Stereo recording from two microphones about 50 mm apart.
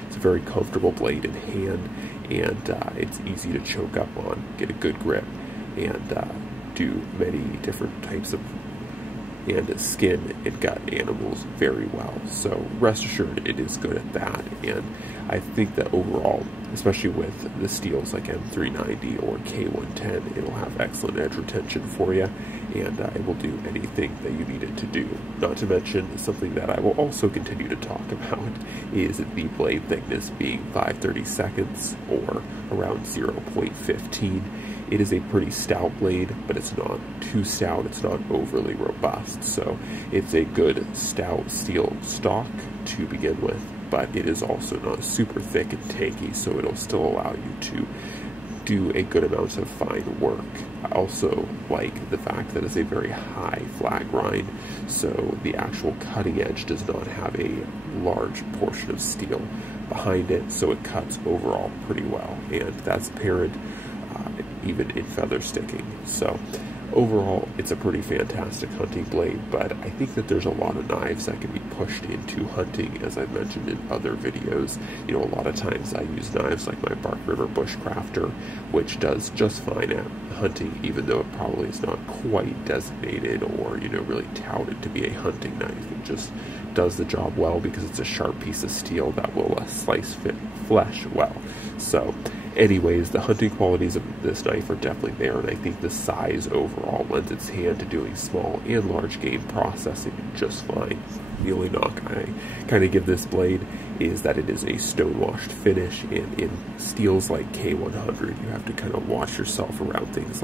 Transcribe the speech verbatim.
It's a very comfortable blade in hand, and uh, it's easy to choke up on, get a good grip, and uh, do many different types of and skin and gut animals very well. So rest assured it is good at that, and I think that overall, especially with the steels like M three ninety or K one ten, it will have excellent edge retention for you, and uh, it will do anything that you need it to do. Not to mention, something that I will also continue to talk about is the blade thickness being five thirty-seconds or around zero point one five. It is a pretty stout blade, but it's not too stout, it's not overly robust, so it's a good stout steel stock to begin with, but it is also not super thick and tanky, so it'll still allow you to do a good amount of fine work. I also like the fact that it's a very high flat grind, so the actual cutting edge does not have a large portion of steel behind it, so it cuts overall pretty well, and that's apparent uh, even in feather sticking. So overall, it's a pretty fantastic hunting blade, but I think that there's a lot of knives that can be pushed into hunting, as I've mentioned in other videos. You know, a lot of times I use knives like my Bark River Bushcrafter, which does just fine at hunting, even though it probably is not quite designated or, you know, really touted to be a hunting knife. It just does the job well because it's a sharp piece of steel that will uh, slice fit flesh well. So anyways, the hunting qualities of this knife are definitely there, and I think the size overall lends its hand to doing small and large game processing just fine. The only knock I kind of give this blade is that it is a stone-washed finish, and in steels like K one hundred, you have to kind of watch yourself around things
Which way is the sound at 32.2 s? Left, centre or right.
Right.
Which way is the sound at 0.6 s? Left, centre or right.
Right.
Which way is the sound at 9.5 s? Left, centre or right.
Right.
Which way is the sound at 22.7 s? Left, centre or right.
Right.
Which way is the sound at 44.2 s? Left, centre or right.
Right.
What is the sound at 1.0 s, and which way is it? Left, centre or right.
Speech, right.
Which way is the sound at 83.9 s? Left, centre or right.
Right.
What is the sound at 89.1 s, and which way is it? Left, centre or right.
Speech, right.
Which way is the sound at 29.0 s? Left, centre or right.
Right.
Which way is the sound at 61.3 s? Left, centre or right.
Right.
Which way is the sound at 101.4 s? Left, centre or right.
Right.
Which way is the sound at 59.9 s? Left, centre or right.
Right.